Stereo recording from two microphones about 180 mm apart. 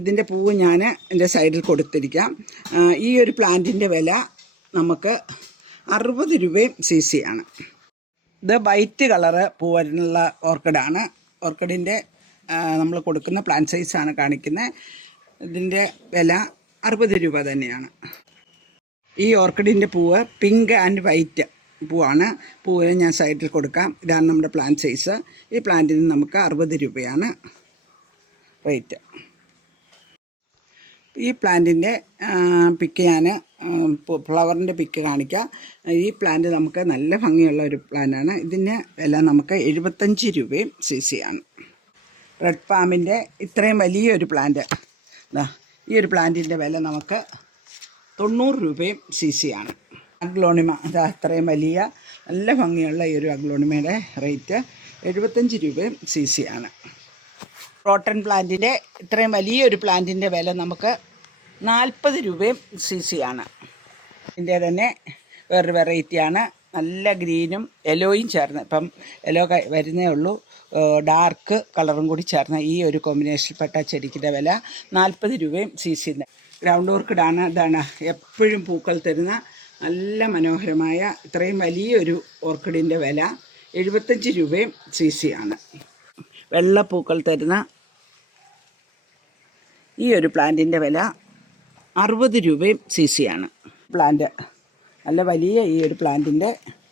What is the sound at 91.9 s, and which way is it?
A man's voice, 40° right (ahead or behind).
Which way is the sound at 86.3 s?
40° right (ahead or behind).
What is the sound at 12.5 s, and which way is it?
Speech, 40° right (ahead or behind).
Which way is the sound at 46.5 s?
55° right (ahead or behind).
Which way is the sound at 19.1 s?
80° right.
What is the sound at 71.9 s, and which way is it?
Speech, 35° right (ahead or behind).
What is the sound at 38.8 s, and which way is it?
Speech, 65° right (ahead or behind).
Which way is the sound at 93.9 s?
30° left (ahead or behind).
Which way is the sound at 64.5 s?
60° right (ahead or behind).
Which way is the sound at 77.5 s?
70° right (ahead or behind).